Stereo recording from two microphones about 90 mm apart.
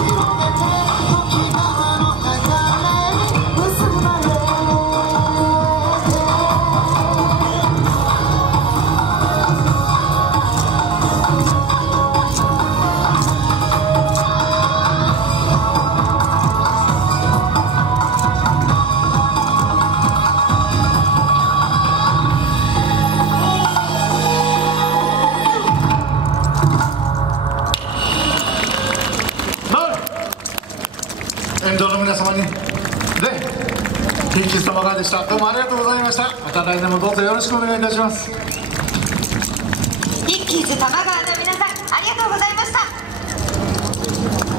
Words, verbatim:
沿道の皆様にね、ピンキス玉川でした。どうもありがとうございました。また来年もどうぞよろしくお願いいたします。ピンキーズ玉川の皆さん、ありがとうございました。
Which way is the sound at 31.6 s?
70° left (ahead or behind).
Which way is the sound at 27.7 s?
70° left (ahead or behind).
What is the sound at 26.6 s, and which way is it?
Music, 85° left.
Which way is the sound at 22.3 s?
70° left (ahead or behind).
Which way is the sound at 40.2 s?
65° left (ahead or behind).